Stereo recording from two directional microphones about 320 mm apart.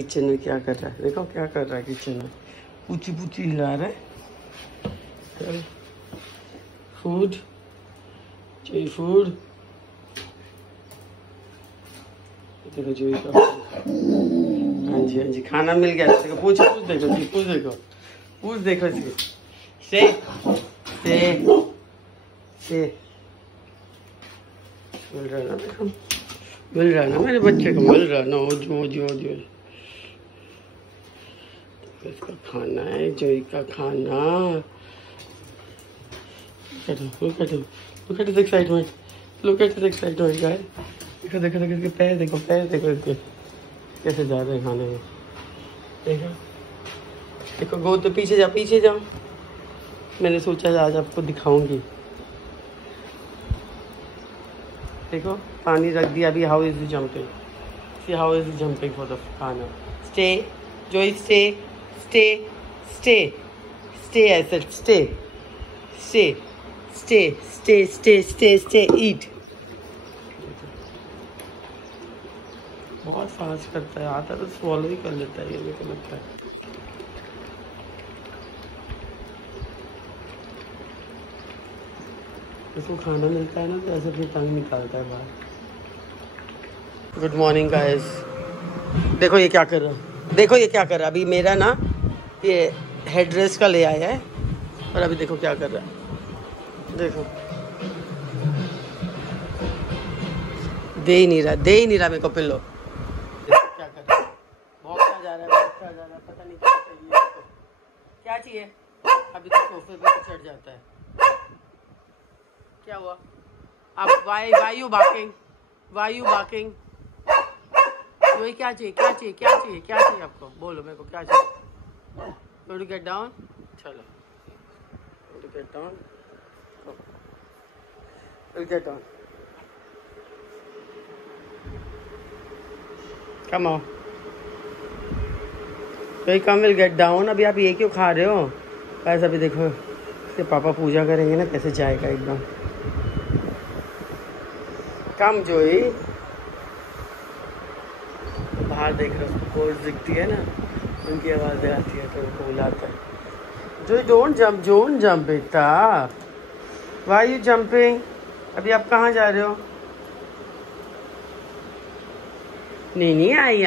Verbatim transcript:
Kitchen में क्या कर रहा है, देखो क्या कर रहा है किचन में, पूछी पूछी हिला रहा है। फूड चाहिए, फूड देखो जो हाँ जी हाँ जी खाना मिल गया। देखो पूछ पूछ देखो जी, पूछ देखो पूछ देखो जी, से से से मिल रहा है ना, देखो मिल रहा है ना, मेरे बच्चे को मिल रहा है ना। ओज ओज ओज ओज इसका खाना है, जोई का खाना। Look at him, look at his excitement, look at his excitement guys। देखो देखो देखो इसके पैर देखो, पैर देखो इसके कैसे जा रहे हैं खाने में। देखो देखो गोद, तो पीछे जाओ पीछे जाओ। मैंने सोचा आज आपको दिखाऊंगी। देखो पानी रख दिया अभी। How is he jumping, see how is he jumping for the खाना। स्टे जोई, stay stay stay stay I said stay stay stay stay stay stay stay ईट। बहुत फास्ट करता है, आता तो स्वॉलो ही कर लेता है ये, मेरे को लगता है। इसको खाना मिलता है ना तो ऐसे अपनी टंग निकालता है बाहर। Good morning guys. देखो ये क्या कर रहा है, देखो ये क्या कर रहा है। अभी मेरा ना ये हेड ड्रेस का ले आया है और अभी देखो क्या कर रहा है। देखो दे ही नहीं रहा, दे ही नहीं रहा मेरे को पिल्लो। क्या कर रहा है, भौंकता जा रहा है, भौंकता जा रहा है, पता नहीं क्या चाहिए इसको, क्या चाहिए। अभी तो सोफे पे चढ़ जाता है। क्या हुआ अब, Y why you barking, why you barking. वही क्या चाहिए, क्या चाहिए, क्या चाहिए, क्या चाहिए आपको, बोलो मेरे को क्या चाहिए। Go to get down, चलो go to get down, go to get down, come on, वही come will get down। अभी आप ये क्यों खा रहे हो गाइस। अभी देखो इसके पापा पूजा करेंगे ना, कैसे जाएगा एकदम। कम जोई, बाहर देख रहे हो कोर्स दिखती है ना, उनकी आवाज़ें आती है तो उनको बुलाता है। जो डोंट जंप, डोंट जंप बेटा, वाई यू जंपिंग। अभी आप कहाँ जा रहे हो। नहीं नहीं आई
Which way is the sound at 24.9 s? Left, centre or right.
Centre.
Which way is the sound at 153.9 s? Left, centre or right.
Centre.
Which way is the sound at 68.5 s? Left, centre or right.
Left.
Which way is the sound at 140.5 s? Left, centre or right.
Centre.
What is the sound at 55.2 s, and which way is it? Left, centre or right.
Speech, centre.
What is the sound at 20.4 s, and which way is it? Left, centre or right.
Pig, centre.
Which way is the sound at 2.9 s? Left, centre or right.
Centre.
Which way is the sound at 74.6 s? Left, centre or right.
Centre.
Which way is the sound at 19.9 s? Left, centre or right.
Centre.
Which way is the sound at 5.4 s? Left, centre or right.
Centre.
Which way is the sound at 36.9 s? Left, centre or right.
Left.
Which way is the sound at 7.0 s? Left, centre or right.
Centre.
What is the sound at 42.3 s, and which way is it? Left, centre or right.
Speech, centre.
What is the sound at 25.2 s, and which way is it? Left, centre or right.
Speech, centre.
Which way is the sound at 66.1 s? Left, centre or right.
Centre.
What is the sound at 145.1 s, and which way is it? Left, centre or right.
Speech, centre.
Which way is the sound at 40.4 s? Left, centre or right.
Centre.